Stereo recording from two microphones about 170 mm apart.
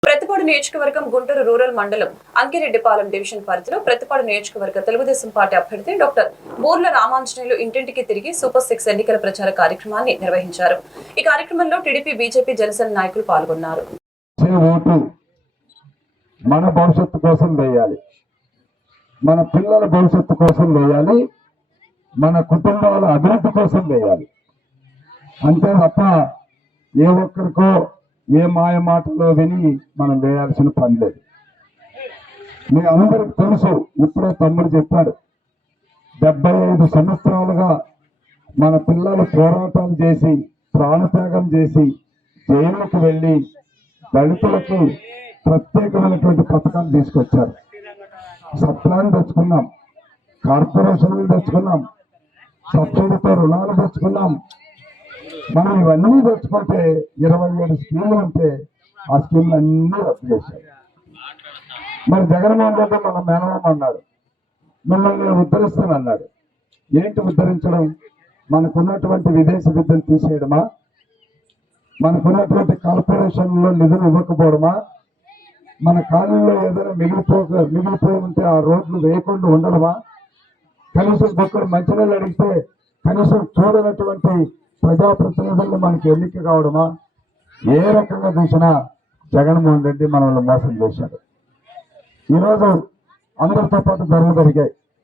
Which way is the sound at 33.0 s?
20° right (ahead or behind).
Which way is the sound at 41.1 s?
25° right (ahead or behind).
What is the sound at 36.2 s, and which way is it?
Speech, 25° right (ahead or behind).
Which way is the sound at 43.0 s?
25° right (ahead or behind).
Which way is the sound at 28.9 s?
25° right (ahead or behind).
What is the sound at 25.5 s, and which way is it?
Speech, 20° right (ahead or behind).